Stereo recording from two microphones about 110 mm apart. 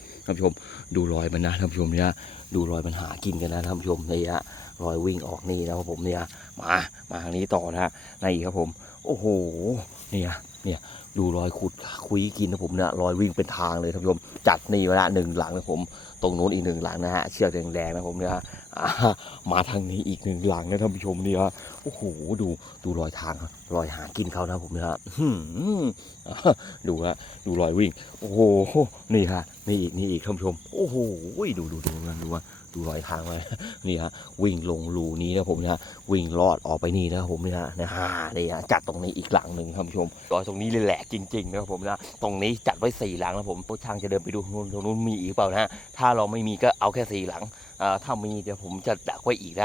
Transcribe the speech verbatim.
ท่านผู้ชมดูรอยมันนะท่านผู้ชมเนี่ยดูรอยมันหากินกันนะท่านผู้ชมนี่ฮะรอยวิ่งออกนี่นะครับผมเนี่ยมามาทางนี้ต่อนะฮะในอีกครับผมโอ้โหเนี่ยเนี่ยดูรอยขุดคุยกินนะผมเนี่ยรอยวิ่งเป็นทางเลยท่านผู้ชมจัดนี่มาละหนึ่งหลังนะผมตรงนู้นอีกหนึ่งหลังนะฮะเชือกแดงๆนะผมเนี่ยมาทางนี้อีกหนึ่งหลังนะท่านผู้ชมเนี่ยโอ้โหดูดูรอยทางรอยหากินเขานะผมเนี่ยดูฮะดูรอยวิ่งโอ้โหนี่ฮะนี่อีกนี่อีกท่านผู้ชมโอ้โหดูดูดูดูว่าดูรอยทางไว้นี่ฮะวิ่งลงรูนี้นะผมนะวิ่งลอดออกไปนี่นะผมนี่ฮะนะฮะนี่ฮะจัดตรงนี้อีกหลังหนึ่งท่านผู้ชมรอยตรงนี้เลยแหลกจริงๆนะครับผมนะตรงนี้จัดไว้สี่หลังนะผมพวกช่างจะเดินไปดูตรงนู้นมีอีกเปล่านะถ้าเราไม่มีก็เอาแค่สี่หลังถ้ามีเดี๋ยวผมจะดักไว้อีกนะ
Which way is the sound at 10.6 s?
35° left (ahead or behind).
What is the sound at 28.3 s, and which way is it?
Speech, 25° left (ahead or behind).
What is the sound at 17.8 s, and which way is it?
Speech, 5° left (ahead or behind).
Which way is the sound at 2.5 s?
55° left (ahead or behind).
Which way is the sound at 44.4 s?
5° left (ahead or behind).